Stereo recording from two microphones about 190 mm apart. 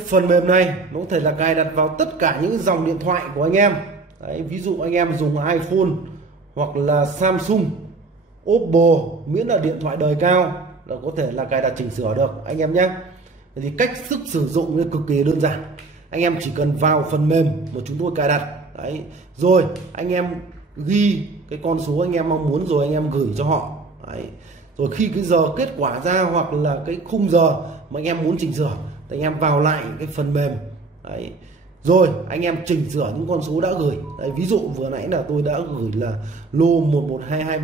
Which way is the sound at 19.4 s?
40° right (ahead or behind).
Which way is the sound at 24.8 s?
40° right (ahead or behind).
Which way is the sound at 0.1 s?
40° right (ahead or behind).